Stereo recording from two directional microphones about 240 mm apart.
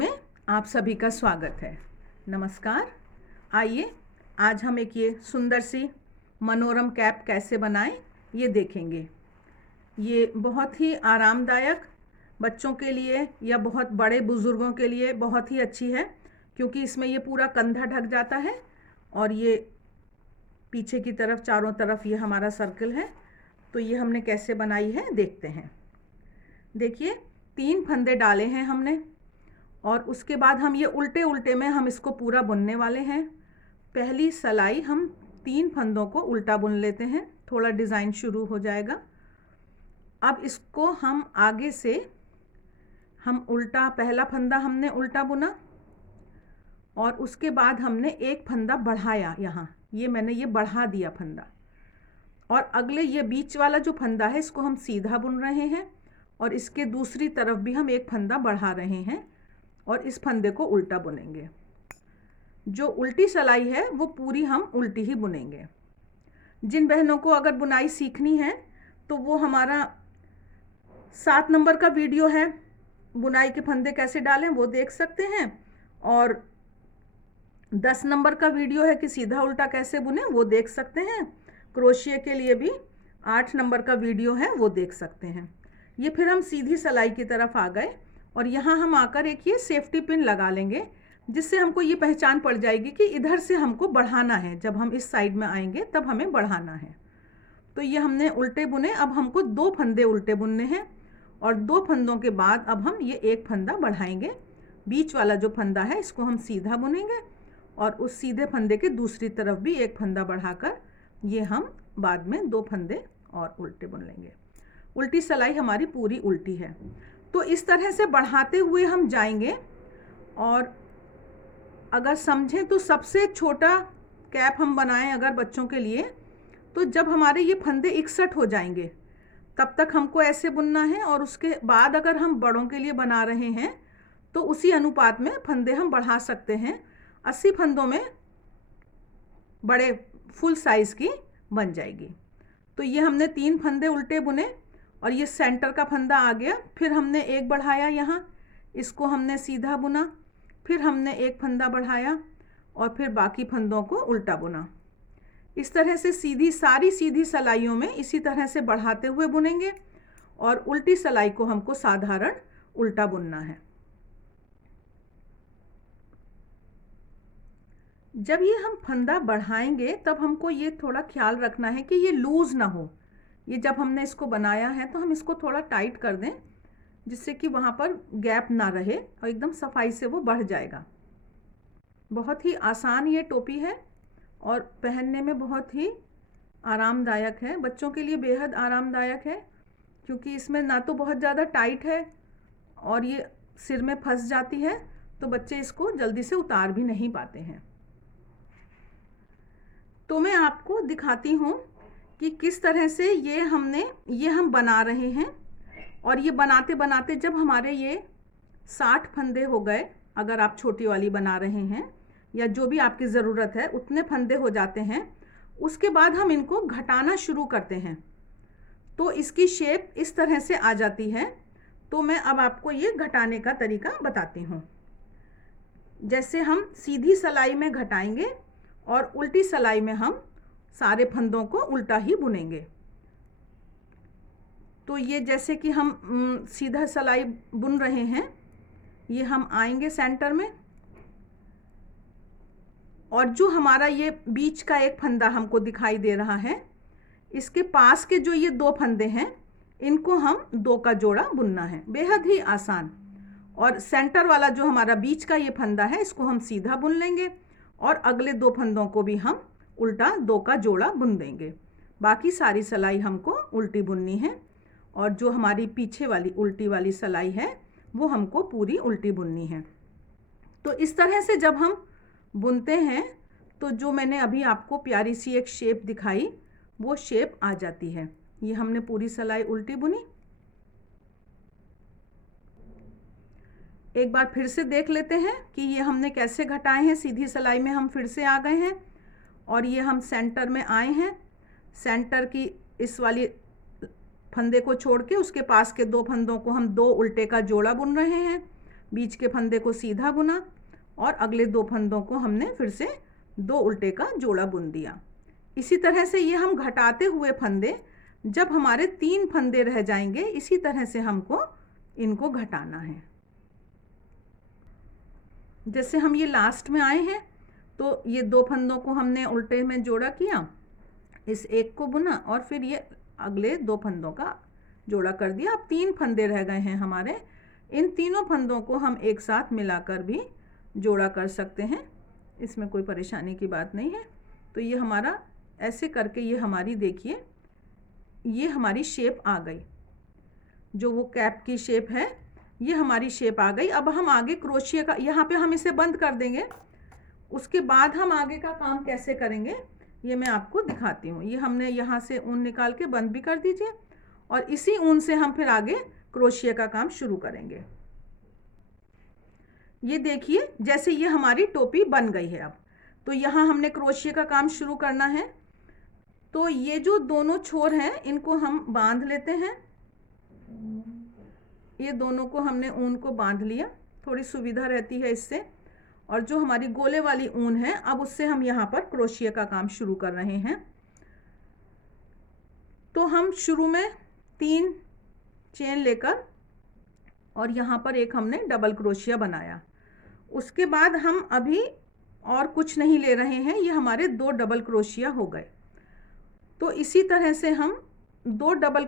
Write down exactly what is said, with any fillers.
आप सभी का स्वागत है। नमस्कार। आइए आज हम एक ये सुंदर सी मनोरम कैप कैसे बनाएं ये देखेंगे। ये बहुत ही आरामदायक बच्चों के लिए या बहुत बड़े बुज़ुर्गों के लिए बहुत ही अच्छी है, क्योंकि इसमें ये पूरा कंधा ढक जाता है और ये पीछे की तरफ चारों तरफ ये हमारा सर्कल है। तो ये हमने कैसे बनाई है देखते हैं। देखिए तीन फंदे डाले हैं हमने और उसके बाद हम ये उल्टे उल्टे में हम इसको पूरा बुनने वाले हैं। पहली सलाई हम तीन फंदों को उल्टा बुन लेते हैं, थोड़ा डिज़ाइन शुरू हो जाएगा। अब इसको हम आगे से हम उल्टा, पहला फंदा हमने उल्टा बुना और उसके बाद हमने एक फंदा बढ़ाया, यहाँ ये मैंने ये बढ़ा दिया फंदा, और अगले ये बीच वाला जो फंदा है इसको हम सीधा बुन रहे हैं और इसके दूसरी तरफ भी हम एक फंदा बढ़ा रहे हैं और इस फंदे को उल्टा बुनेंगे। जो उल्टी सलाई है वो पूरी हम उल्टी ही बुनेंगे। जिन बहनों को अगर बुनाई सीखनी है तो वो हमारा सात नंबर का वीडियो है, बुनाई के फंदे कैसे डालें वो देख सकते हैं, और दस नंबर का वीडियो है कि सीधा उल्टा कैसे बुने वो देख सकते हैं। क्रोशिया के लिए भी आठ नंबर का वीडियो है वो देख सकते हैं। ये फिर हम सीधी सलाई की तरफ आ गए और यहाँ हम आकर एक ये सेफ्टी पिन लगा लेंगे, जिससे हमको ये पहचान पड़ जाएगी कि इधर से हमको बढ़ाना है। जब हम इस साइड में आएंगे तब हमें बढ़ाना है। तो ये हमने उल्टे बुने। अब हमको दो फंदे उल्टे बुनने हैं और दो फंदों के बाद अब हम ये एक फंदा बढ़ाएंगे। बीच वाला जो फंदा है इसको हम सीधा बुनेंगे और उस सीधे फंदे के दूसरी तरफ भी एक फंदा बढ़ाकर ये हम बाद में दो फंदे और उल्टे बुन लेंगे। उल्टी सलाई हमारी पूरी उल्टी है। तो इस तरह से बढ़ाते हुए हम जाएंगे। और अगर समझें तो सबसे छोटा कैप हम बनाएं अगर बच्चों के लिए, तो जब हमारे ये फंदे इकसठ हो जाएंगे तब तक हमको ऐसे बुनना है, और उसके बाद अगर हम बड़ों के लिए बना रहे हैं तो उसी अनुपात में फंदे हम बढ़ा सकते हैं। अस्सी फंदों में बड़े फुल साइज़ की बन जाएगी। तो ये हमने तीन फंदे उल्टे बुने और ये सेंटर का फंदा आ गया। फिर हमने एक बढ़ाया, यहाँ इसको हमने सीधा बुना, फिर हमने एक फंदा बढ़ाया और फिर बाकी फंदों को उल्टा बुना। इस तरह से सीधी सारी सीधी सलाइयों में इसी तरह से बढ़ाते हुए बुनेंगे और उल्टी सलाई को हमको साधारण उल्टा बुनना है। जब ये हम फंदा बढ़ाएंगे तब हमको ये थोड़ा ख्याल रखना है कि ये लूज़ ना हो। ये जब हमने इसको बनाया है तो हम इसको थोड़ा टाइट कर दें, जिससे कि वहाँ पर गैप ना रहे और एकदम सफाई से वो बढ़ जाएगा। बहुत ही आसान ये टोपी है और पहनने में बहुत ही आरामदायक है। बच्चों के लिए बेहद आरामदायक है, क्योंकि इसमें ना तो बहुत ज़्यादा टाइट है और ये सिर में फंस जाती है, तो बच्चे इसको जल्दी से उतार भी नहीं पाते हैं। तो मैं आपको दिखाती हूँ कि किस तरह से ये हमने ये हम बना रहे हैं। और ये बनाते बनाते जब हमारे ये साठ फंदे हो गए, अगर आप छोटी वाली बना रहे हैं या जो भी आपकी ज़रूरत है उतने फंदे हो जाते हैं, उसके बाद हम इनको घटाना शुरू करते हैं तो इसकी शेप इस तरह से आ जाती है। तो मैं अब आपको ये घटाने का तरीका बताती हूँ। जैसे हम सीधी सिलाई में घटाएंगे और उल्टी सिलाई में हम सारे फंदों को उल्टा ही बुनेंगे। तो ये जैसे कि हम सीधा सिलाई बुन रहे हैं, ये हम आएंगे सेंटर में और जो हमारा ये बीच का एक फंदा हमको दिखाई दे रहा है, इसके पास के जो ये दो फंदे हैं इनको हम दो का जोड़ा बुनना है, बेहद ही आसान। और सेंटर वाला जो हमारा बीच का ये फंदा है इसको हम सीधा बुन लेंगे और अगले दो फंदों को भी हम उल्टा दो का जोड़ा बुन देंगे। बाकी सारी सिलाई हमको उल्टी बुननी है और जो हमारी पीछे वाली उल्टी वाली सिलाई है वो हमको पूरी उल्टी बुननी है। तो इस तरह से जब हम बुनते हैं तो जो मैंने अभी आपको प्यारी सी एक शेप दिखाई वो शेप आ जाती है। ये हमने पूरी सिलाई उल्टी बुनी। एक बार फिर से देख लेते हैं कि ये हमने कैसे घटाए हैं। सीधी सिलाई में हम फिर से आ गए हैं और ये हम सेंटर में आए हैं। सेंटर की इस वाली फंदे को छोड़ के उसके पास के दो फंदों को हम दो उल्टे का जोड़ा बुन रहे हैं। बीच के फंदे को सीधा बुना और अगले दो फंदों को हमने फिर से दो उल्टे का जोड़ा बुन दिया। इसी तरह से ये हम घटाते हुए फंदे जब हमारे तीन फंदे रह जाएंगे, इसी तरह से हमको इनको घटाना है। जैसे हम ये लास्ट में आए हैं तो ये दो फंदों को हमने उल्टे में जोड़ा किया, इस एक को बुना और फिर ये अगले दो फंदों का जोड़ा कर दिया। अब तीन फंदे रह गए हैं हमारे। इन तीनों फंदों को हम एक साथ मिलाकर भी जोड़ा कर सकते हैं, इसमें कोई परेशानी की बात नहीं है। तो ये हमारा ऐसे करके ये हमारी देखिए ये हमारी शेप आ गई। जो वो कैप की शेप है ये हमारी शेप आ गई। अब हम आगे क्रोशिया का यहाँ पे हम इसे बंद कर देंगे। उसके बाद हम आगे का काम कैसे करेंगे ये मैं आपको दिखाती हूँ। ये हमने यहाँ से ऊन निकाल के बंद भी कर दीजिए और इसी ऊन से हम फिर आगे क्रोशिया का काम शुरू करेंगे। ये देखिए जैसे ये हमारी टोपी बन गई है। अब तो यहाँ हमने क्रोशिया का काम शुरू करना है। तो ये जो दोनों छोर हैं इनको हम बांध लेते हैं। ये दोनों को हमने ऊन को बांध लिया, थोड़ी सुविधा रहती है इससे। और जो हमारी गोले वाली ऊन है अब उससे हम यहाँ पर क्रोशिया का काम शुरू कर रहे हैं। तो हम शुरू में तीन चेन लेकर और यहाँ पर एक हमने डबल क्रोशिया बनाया। उसके बाद हम अभी और कुछ नहीं ले रहे हैं, ये हमारे दो डबल क्रोशिया हो गए। तो इसी तरह से हम दो डबल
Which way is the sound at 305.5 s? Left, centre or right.
Left.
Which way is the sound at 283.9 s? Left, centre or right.
Left.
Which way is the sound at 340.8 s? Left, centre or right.
Left.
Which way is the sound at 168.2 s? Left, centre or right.
Left.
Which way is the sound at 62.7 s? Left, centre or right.
Left.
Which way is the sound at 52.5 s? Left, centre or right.
Left.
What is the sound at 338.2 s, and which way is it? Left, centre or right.
A woman's voice, left.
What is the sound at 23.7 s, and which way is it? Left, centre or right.
A woman's voice, left.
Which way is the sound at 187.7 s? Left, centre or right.
Left.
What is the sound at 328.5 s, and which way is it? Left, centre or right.
A woman's voice, left.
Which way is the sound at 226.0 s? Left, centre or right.
Left.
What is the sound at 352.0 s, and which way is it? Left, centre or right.
A woman's voice, left.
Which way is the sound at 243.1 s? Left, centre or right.
Left.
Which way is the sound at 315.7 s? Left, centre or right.
Left.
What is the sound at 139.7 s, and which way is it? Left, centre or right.
Speech, left.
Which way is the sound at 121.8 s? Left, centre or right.
Left.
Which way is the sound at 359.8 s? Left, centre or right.
Left.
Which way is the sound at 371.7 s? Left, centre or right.
Left.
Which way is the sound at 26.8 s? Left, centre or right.
Left.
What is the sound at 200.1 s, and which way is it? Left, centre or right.
A woman's voice, left.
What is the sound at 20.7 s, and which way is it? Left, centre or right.
Speech, left.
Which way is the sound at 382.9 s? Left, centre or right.
Left.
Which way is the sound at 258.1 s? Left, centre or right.
Left.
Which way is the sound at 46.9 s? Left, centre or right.
Left.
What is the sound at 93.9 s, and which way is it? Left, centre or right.
A woman's voice, left.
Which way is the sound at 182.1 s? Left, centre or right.
Left.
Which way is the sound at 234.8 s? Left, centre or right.
Left.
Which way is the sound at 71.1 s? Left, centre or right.
Left.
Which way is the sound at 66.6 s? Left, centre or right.
Left.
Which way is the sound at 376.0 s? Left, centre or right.
Left.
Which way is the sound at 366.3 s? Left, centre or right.
Left.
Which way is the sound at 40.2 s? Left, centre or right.
Left.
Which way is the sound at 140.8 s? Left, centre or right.
Left.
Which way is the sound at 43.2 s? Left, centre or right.
Left.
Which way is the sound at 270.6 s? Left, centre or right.
Left.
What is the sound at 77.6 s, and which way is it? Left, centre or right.
A woman's voice, left.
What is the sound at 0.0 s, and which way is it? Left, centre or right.
Speech, left.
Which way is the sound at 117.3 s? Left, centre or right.
Left.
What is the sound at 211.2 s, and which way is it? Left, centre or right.
A woman's voice, left.